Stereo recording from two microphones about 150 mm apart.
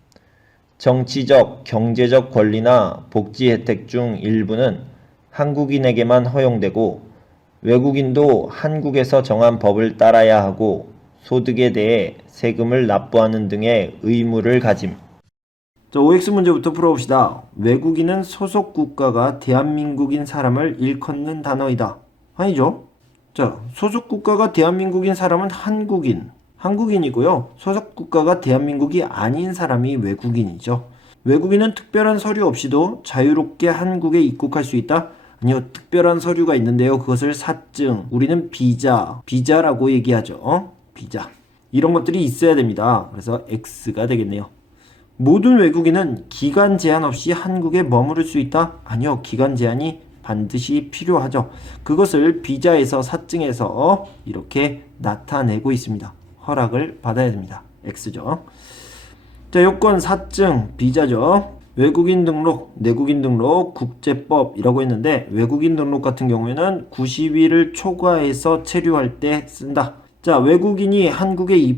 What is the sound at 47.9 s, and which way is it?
Speech, 40° left (ahead or behind).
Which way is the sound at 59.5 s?
35° left (ahead or behind).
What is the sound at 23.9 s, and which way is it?
Speech, 40° left (ahead or behind).